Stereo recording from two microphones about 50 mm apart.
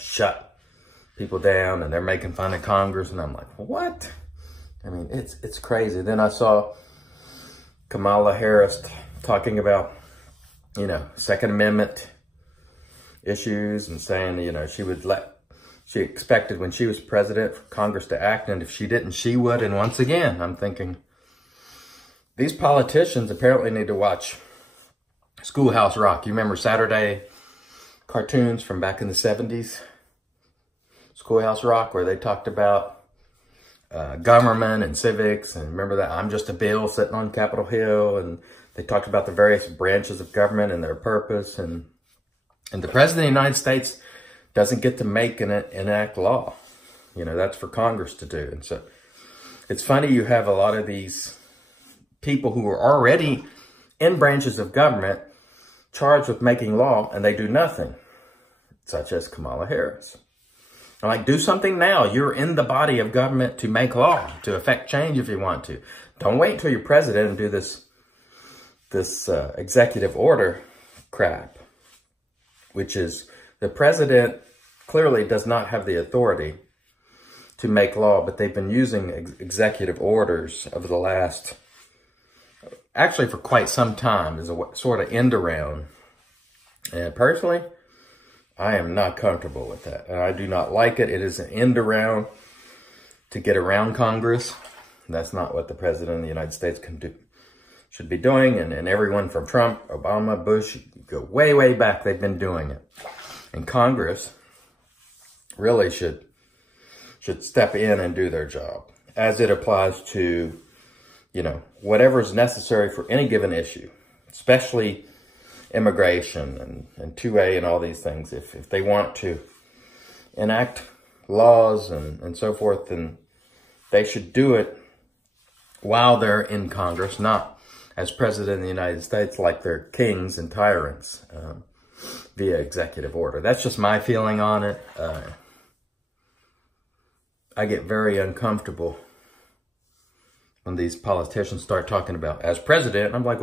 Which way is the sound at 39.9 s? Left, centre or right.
Left.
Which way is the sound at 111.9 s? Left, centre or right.
Left.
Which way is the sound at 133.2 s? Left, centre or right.
Left.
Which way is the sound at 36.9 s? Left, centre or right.
Left.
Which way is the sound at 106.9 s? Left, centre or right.
Left.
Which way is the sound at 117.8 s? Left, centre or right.
Left.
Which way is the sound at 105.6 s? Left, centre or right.
Left.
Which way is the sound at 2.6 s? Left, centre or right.
Centre.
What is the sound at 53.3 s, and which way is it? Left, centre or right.
Speech, left.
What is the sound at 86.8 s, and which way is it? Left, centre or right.
Speech, left.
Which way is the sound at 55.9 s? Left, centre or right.
Left.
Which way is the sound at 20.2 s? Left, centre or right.
Centre.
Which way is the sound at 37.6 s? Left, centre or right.
Left.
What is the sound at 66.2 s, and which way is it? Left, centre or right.
Speech, left.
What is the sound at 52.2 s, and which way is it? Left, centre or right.
Speech, centre.